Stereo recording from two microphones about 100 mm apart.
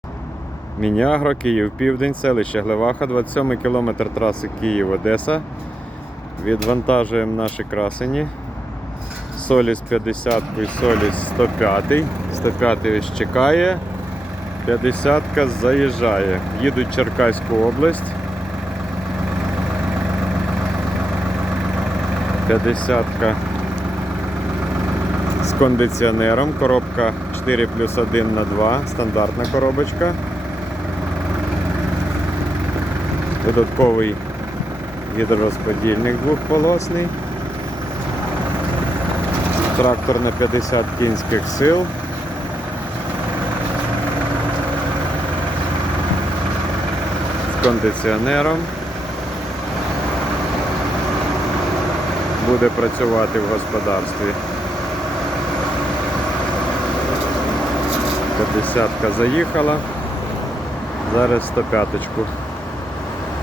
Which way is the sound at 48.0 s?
5° left (ahead or behind).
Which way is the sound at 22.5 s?
10° left (ahead or behind).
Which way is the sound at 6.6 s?
10° left (ahead or behind).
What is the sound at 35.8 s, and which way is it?
Speech, 25° left (ahead or behind).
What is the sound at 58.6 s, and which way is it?
Speech, 15° left (ahead or behind).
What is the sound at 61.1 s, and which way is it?
Speech, 20° left (ahead or behind).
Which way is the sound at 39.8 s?
30° left (ahead or behind).